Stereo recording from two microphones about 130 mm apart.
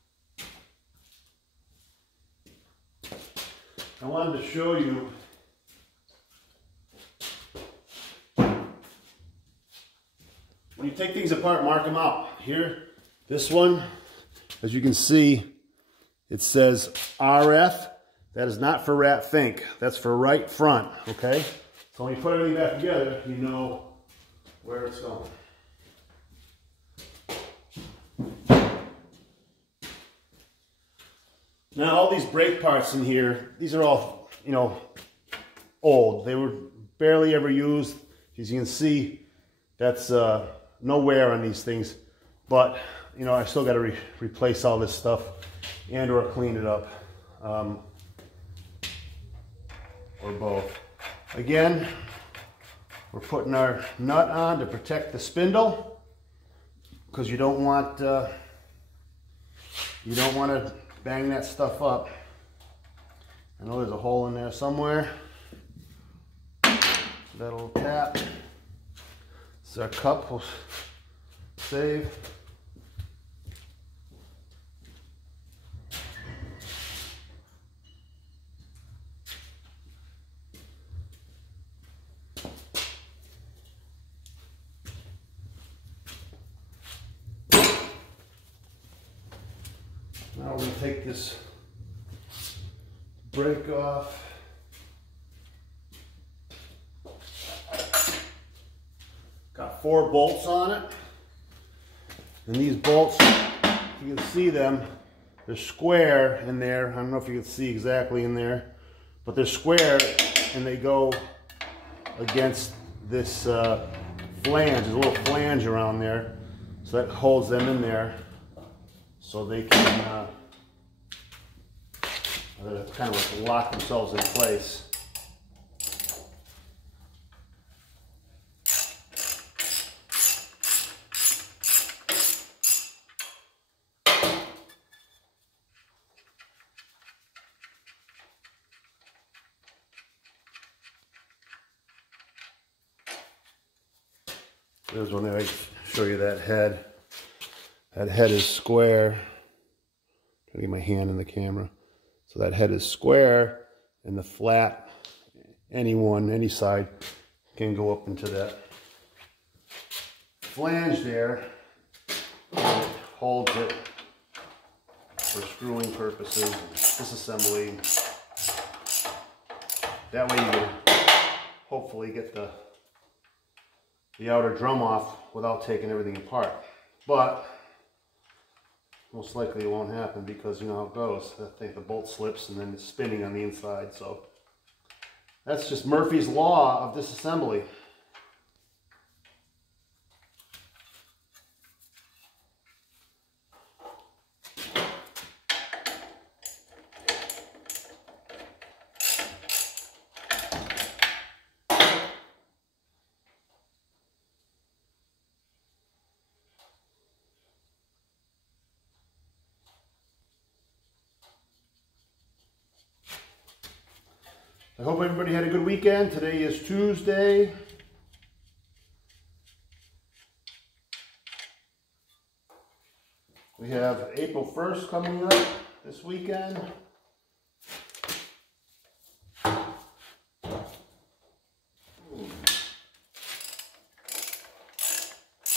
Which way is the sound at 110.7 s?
10° right (ahead or behind).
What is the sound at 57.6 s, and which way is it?
Speech, 25° left (ahead or behind).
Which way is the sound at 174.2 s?
10° left (ahead or behind).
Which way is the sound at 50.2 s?
5° left (ahead or behind).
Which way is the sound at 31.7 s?
40° right (ahead or behind).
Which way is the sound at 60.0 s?
10° right (ahead or behind).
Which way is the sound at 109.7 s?
5° left (ahead or behind).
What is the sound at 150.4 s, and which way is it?
Speech, 50° right (ahead or behind).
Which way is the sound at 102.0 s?
20° right (ahead or behind).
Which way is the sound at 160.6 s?
Centre (ahead or behind).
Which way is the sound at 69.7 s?
5° right (ahead or behind).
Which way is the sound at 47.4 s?
15° right (ahead or behind).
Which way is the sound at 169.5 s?
5° left (ahead or behind).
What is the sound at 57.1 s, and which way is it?
Speech, 10° left (ahead or behind).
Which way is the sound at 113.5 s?
5° left (ahead or behind).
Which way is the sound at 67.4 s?
Centre (ahead or behind).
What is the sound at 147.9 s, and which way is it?
Speech, 25° right (ahead or behind).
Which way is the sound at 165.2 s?
5° left (ahead or behind).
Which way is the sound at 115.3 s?
10° right (ahead or behind).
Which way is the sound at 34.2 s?
15° right (ahead or behind).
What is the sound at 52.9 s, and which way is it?
Speech, 5° left (ahead or behind).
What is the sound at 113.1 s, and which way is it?
Speech, 5° right (ahead or behind).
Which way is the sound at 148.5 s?
45° right (ahead or behind).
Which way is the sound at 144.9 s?
20° left (ahead or behind).